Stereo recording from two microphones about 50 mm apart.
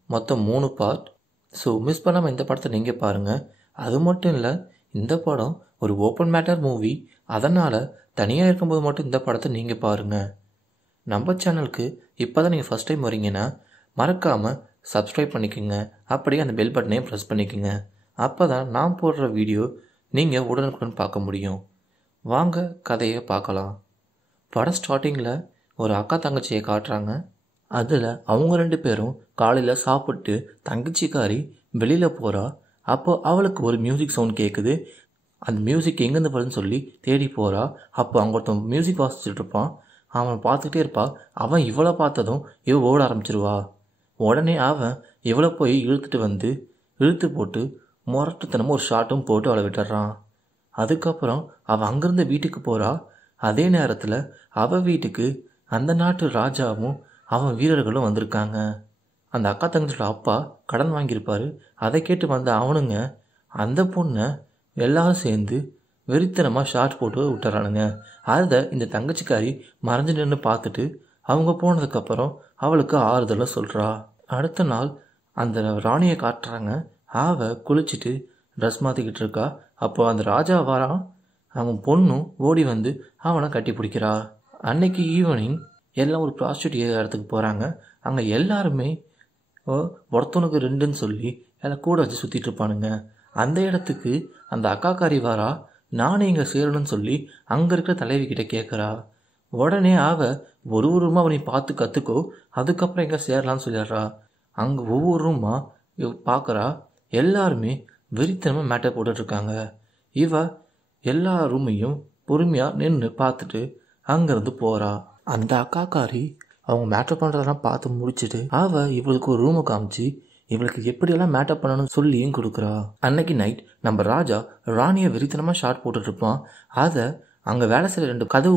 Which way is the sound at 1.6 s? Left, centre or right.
Right.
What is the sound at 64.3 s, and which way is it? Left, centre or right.
A man's voice, right.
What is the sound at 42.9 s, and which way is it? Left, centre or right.
Speech, right.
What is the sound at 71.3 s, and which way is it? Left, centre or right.
A man's voice, right.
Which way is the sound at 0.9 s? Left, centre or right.
Centre.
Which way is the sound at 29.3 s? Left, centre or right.
Right.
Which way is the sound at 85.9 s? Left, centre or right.
Right.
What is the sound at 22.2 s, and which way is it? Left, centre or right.
Speech, centre.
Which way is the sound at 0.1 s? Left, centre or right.
Right.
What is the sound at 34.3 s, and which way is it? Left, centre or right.
Speech, right.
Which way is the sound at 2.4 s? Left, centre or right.
Right.